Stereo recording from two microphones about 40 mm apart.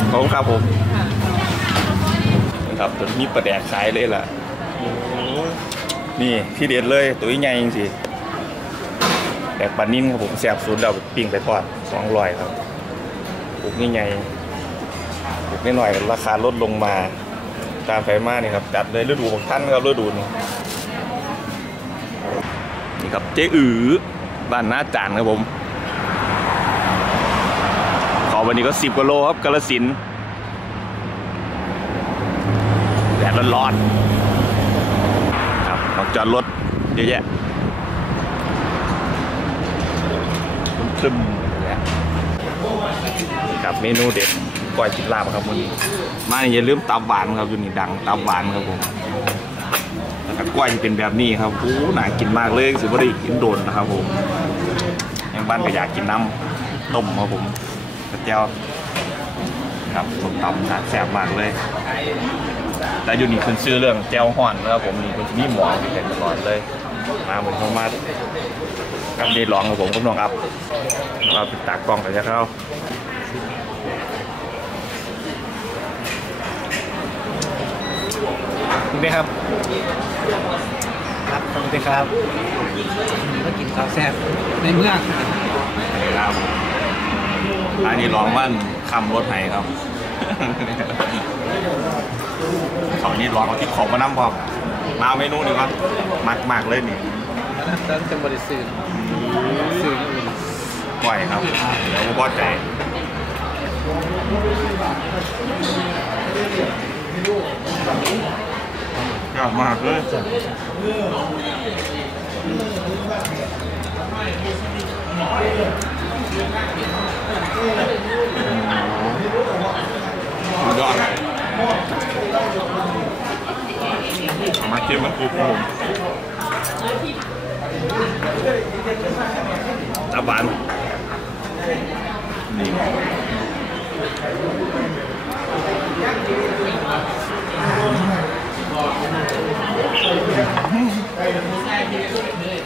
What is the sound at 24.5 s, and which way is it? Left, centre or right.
Speech, centre.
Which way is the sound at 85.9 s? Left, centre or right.
Centre.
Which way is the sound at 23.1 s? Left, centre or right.
Centre.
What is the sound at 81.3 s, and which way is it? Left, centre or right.
A man's voice, centre.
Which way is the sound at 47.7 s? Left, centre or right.
Centre.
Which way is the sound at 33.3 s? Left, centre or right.
Centre.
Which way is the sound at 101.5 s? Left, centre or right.
Left.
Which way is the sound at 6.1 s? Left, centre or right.
Centre.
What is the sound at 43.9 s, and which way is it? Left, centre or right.
Cutlery, right.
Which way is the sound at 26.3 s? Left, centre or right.
Left.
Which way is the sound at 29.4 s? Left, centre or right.
Centre.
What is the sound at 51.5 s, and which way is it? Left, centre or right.
A man's voice, centre.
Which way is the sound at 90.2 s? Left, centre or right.
Centre.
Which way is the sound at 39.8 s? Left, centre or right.
Right.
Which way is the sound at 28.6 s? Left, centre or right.
Left.